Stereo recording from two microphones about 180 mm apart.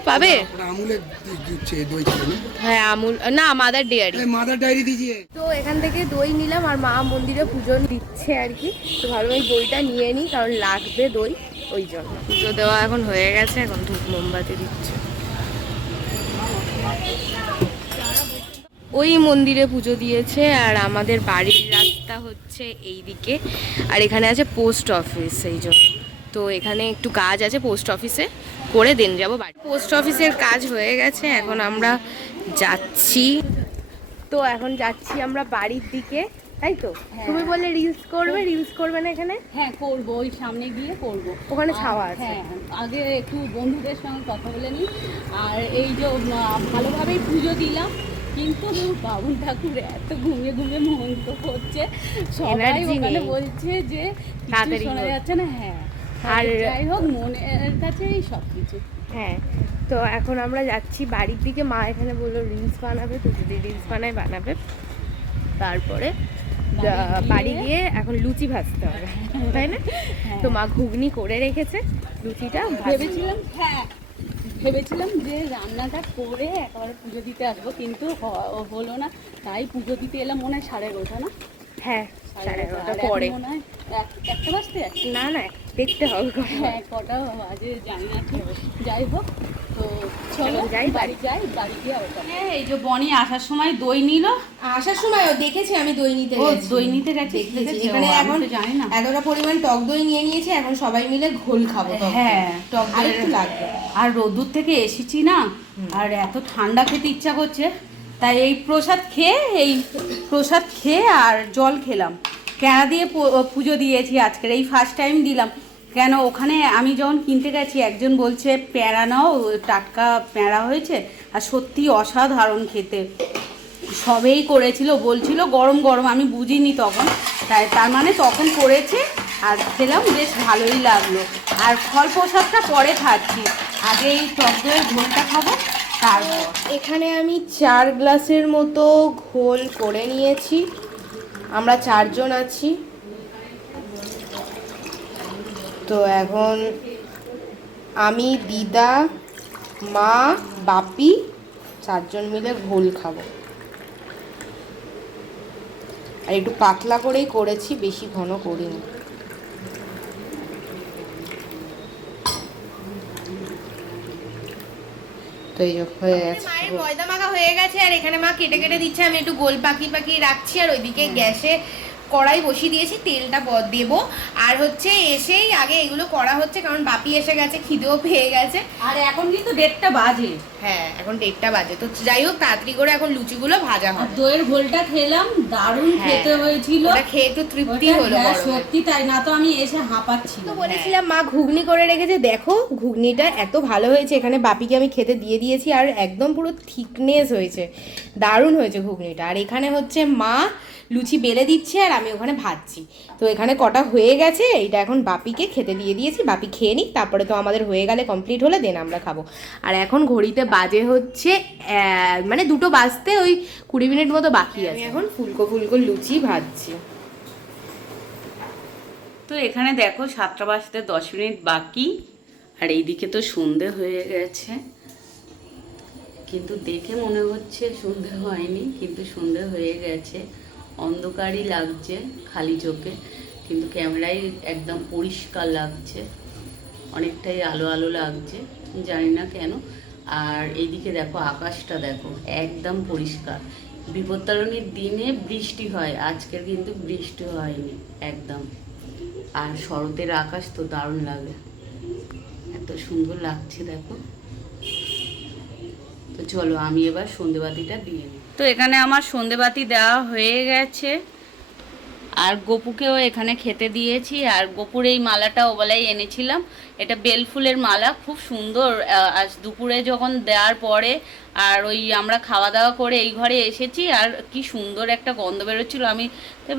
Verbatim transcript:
পাবে আমুলের দিচ্ছে দই ছিল হ্যাঁ আমুল না মাদার ডেয়ারি মাদার ডেয়ারি দিজিয়ে তো এখান থেকে দই নিলাম আর মা মন্দিরে পুজো দিচ্ছে আর কি তো ভালোই দইটা নিয়ে নিই কারণ লাগবে দই ওই জন্য পুজো দেওয়া এখন হয়ে গেছে এখন ধূপ মোমবাতি দিচ্ছে ওই মন্দিরে পুজো দিয়েছে আর আমাদের বাড়ির রাস্তা হচ্ছে এই দিকে আর এখানে আছে পোস্ট অফিস এই জন্য তো এখানে একটু কাজ আছে পোস্ট অফিসে করে দেন যাবো বাড়ি পোস্ট অফিসের কাজ হয়ে গেছে এখন আমরা যাচ্ছি তো এখন যাচ্ছি আমরা বাড়ির দিকে তাই তো তুমি বললে রিলস করবে রিলস করবে না এখানে হ্যাঁ করব ওই সামনে গিয়ে করব ওখানে ছাওয়া আছে হ্যাঁ আগে একটু বন্ধুদের সঙ্গে কথা বলে নিই আর এই যে ভালোভাবেই পুজো দিলাম কিন্তু বাবুল ঠাকুর এত ঘুমিয়ে ঘুমিয়ে মন্ত্র করছে সবাই ওখানে বলছে যে তাড়াতাড়ি শোনা যাচ্ছে না হ্যাঁ আর যাই হোক মনের কাছেই সব কিছু হ্যাঁ তো এখন আমরা যাচ্ছি বাড়ির দিকে মা এখানে বললো রিলস বানাবে তো যদি রিলস বানায় বানাবে তারপরে বাড়ি গিয়ে এখন লুচি ভাজতে হবে তাই না তো মা ঘুগনি করে রেখেছে লুচিটা ভেবেছিলাম হ্যাঁ ভেবেছিলাম যে রান্নাটা করে একেবারে পুজো দিতে আসবো কিন্তু হলো না তাই পুজো দিতে এলাম মনে হয় সাড়ে এগারোটা না হ্যাঁ সাড়ে এগারোটা পরে মনে হয় একটা বাজতে না না দেখতে হবে হ্যাঁ কটা বাজে জানি না যাই হোক তো চলো যাই বাড়ি যাই বাড়ি গিয়ে হ্যাঁ এই যে বনি আসার সময় দই নিল আসার সময় ও দেখেছি আমি দই নিতে গেছি দই নিতে গেছি এখানে এখন জানি না এতটা পরিমাণ টক দই নিয়ে নিয়েছে এখন সবাই মিলে ঘোল খাবো হ্যাঁ টক দই লাগবে আর রোদ্দুর থেকে এসেছি না আর এত ঠান্ডা খেতে ইচ্ছা করছে তাই এই প্রসাদ খেয়ে এই প্রসাদ খেয়ে আর জল খেলাম কেনা দিয়ে পুজো দিয়েছি আজকের এই ফার্স্ট টাইম দিলাম কেন ওখানে আমি যখন কিনতে গেছি একজন বলছে প্যাঁড়া নাও টাটকা প্যাঁড়া হয়েছে আর সত্যি অসাধারণ খেতে সবেই করেছিল বলছিল গরম গরম আমি বুঝিনি তখন তাই তার মানে তখন করেছে আর খেলাম বেশ ভালোই লাগলো আর ফল প্রসাদটা পরে খাচ্ছি আগে এই টক দইয়ের ঘোলটা খাবো তারপর এখানে আমি চার গ্লাসের মতো ঘোল করে নিয়েছি আমরা চারজন আছি তো এখন আমি দিদা মা বাপি চারজন মিলে ঘোল খাবো আর একটু পাতলা করেই করেছি বেশি ঘন করিনি মায়ের ময়দা মাখা হয়ে গেছে আর এখানে মা কেটে কেটে দিচ্ছে আমি একটু গোল পাকি পাকি রাখছি আর ওইদিকে গ্যাসে কড়াই বসিয়ে দিয়েছি তেলটা দেবো আর হচ্ছে এসেই আগে এগুলো করা হচ্ছে কারণ বাপি এসে গেছে খিদেও পেয়ে গেছে আর এখন কিন্তু দেড়টা বাজে হ্যাঁ এখন দেড়টা বাজে তো যাই হোক তাড়াতাড়ি করে এখন লুচিগুলো ভাজা হবে দইয়ের ঘোলটা খেলাম দারুণ খেতে হয়েছিল খেয়ে একটু তৃপ্তি হলো সত্যি তাই না তো আমি এসে হাঁপাচ্ছি তো বলেছিলাম মা ঘুগনি করে রেখেছে দেখো ঘুগনিটা এত ভালো হয়েছে এখানে বাপিকে আমি খেতে দিয়ে দিয়েছি আর একদম পুরো থিকনেস হয়েছে দারুণ হয়েছে ঘুগনিটা আর এখানে হচ্ছে মা লুচি বেলে দিচ্ছে আর আমি ওখানে ভাজছি তো এখানে কটা হয়ে গেছে এইটা এখন বাপিকে খেতে দিয়ে দিয়েছি বাপি খেয়ে নিক তারপরে তো আমাদের হয়ে গেলে কমপ্লিট হলে দেন আমরা খাবো আর এখন ঘড়িতে বাজে হচ্ছে মানে দুটো বাজতে ওই কুড়ি মিনিট মতো বাকি আছে এখন ফুলকো ফুলকো লুচি ভাজছি তো এখানে দেখো সাতটা বাজতে দশ মিনিট বাকি আর এইদিকে তো সন্ধে হয়ে গেছে কিন্তু দেখে মনে হচ্ছে সন্ধে হয়নি কিন্তু সন্ধে হয়ে গেছে অন্ধকারই লাগছে খালি চোখে কিন্তু ক্যামেরায় একদম পরিষ্কার লাগছে অনেকটাই আলো আলো লাগছে জানি না কেন আর এইদিকে দেখো আকাশটা দেখো একদম পরিষ্কার বিপত্তারণীর দিনে বৃষ্টি হয় আজকের কিন্তু বৃষ্টি হয়নি একদম আর শরতের আকাশ তো দারুণ লাগে এত সুন্দর লাগছে দেখো তো চলো আমি এবার সন্ধেবাতিটা দিয়ে নিই তো এখানে আমার সন্ধেবাতি দেওয়া হয়ে গেছে আর গপুকেও এখানে খেতে দিয়েছি আর গপুর এই মালাটা ওবেলায় এনেছিলাম এটা বেলফুলের মালা খুব সুন্দর আজ দুপুরে যখন দেওয়ার পরে আর ওই আমরা খাওয়া দাওয়া করে এই ঘরে এসেছি আর কি সুন্দর একটা গন্ধ বেরোচ্ছিল আমি তো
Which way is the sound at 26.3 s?
10° left (ahead or behind).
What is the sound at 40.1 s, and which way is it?
Speech, 25° left (ahead or behind).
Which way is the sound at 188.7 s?
30° right (ahead or behind).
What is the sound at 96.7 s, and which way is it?
A woman's voice, 5° right (ahead or behind).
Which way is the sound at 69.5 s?
10° left (ahead or behind).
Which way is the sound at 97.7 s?
20° right (ahead or behind).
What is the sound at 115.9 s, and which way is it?
Speech, 5° right (ahead or behind).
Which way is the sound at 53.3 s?
20° left (ahead or behind).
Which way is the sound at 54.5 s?
5° left (ahead or behind).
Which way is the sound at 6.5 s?
15° left (ahead or behind).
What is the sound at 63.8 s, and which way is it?
Speech, 5° left (ahead or behind).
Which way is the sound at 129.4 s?
15° right (ahead or behind).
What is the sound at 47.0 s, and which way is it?
Speech, 25° left (ahead or behind).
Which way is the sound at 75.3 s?
25° left (ahead or behind).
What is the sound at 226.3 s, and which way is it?
A woman's voice, 20° right (ahead or behind).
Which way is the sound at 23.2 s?
5° left (ahead or behind).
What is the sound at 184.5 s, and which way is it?
A woman's voice, 30° right (ahead or behind).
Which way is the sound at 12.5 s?
Centre (ahead or behind).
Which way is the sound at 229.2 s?
30° right (ahead or behind).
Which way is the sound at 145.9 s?
5° right (ahead or behind).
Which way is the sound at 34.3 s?
Centre (ahead or behind).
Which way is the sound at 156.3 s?
Centre (ahead or behind).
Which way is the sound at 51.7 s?
25° left (ahead or behind).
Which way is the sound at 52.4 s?
10° left (ahead or behind).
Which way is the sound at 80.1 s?
20° left (ahead or behind).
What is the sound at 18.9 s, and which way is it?
Speech, 10° right (ahead or behind).